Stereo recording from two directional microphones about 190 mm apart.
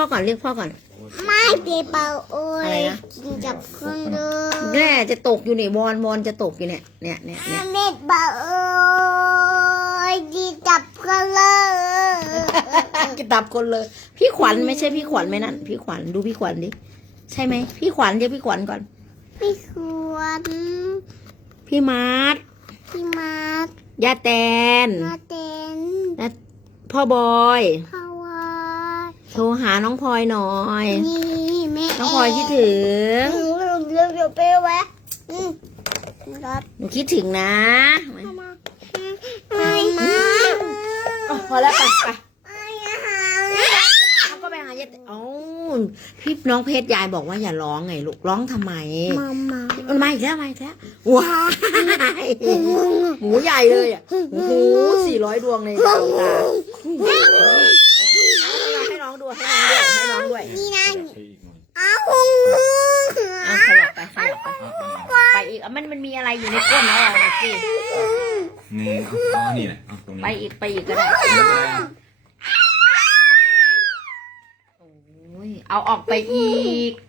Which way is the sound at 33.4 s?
Centre (ahead or behind).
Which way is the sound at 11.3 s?
Centre (ahead or behind).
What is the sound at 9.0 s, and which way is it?
Child singing, 10° right (ahead or behind).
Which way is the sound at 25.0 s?
5° left (ahead or behind).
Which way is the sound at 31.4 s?
5° left (ahead or behind).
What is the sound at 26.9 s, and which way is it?
A woman's voice, 10° right (ahead or behind).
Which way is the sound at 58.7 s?
20° right (ahead or behind).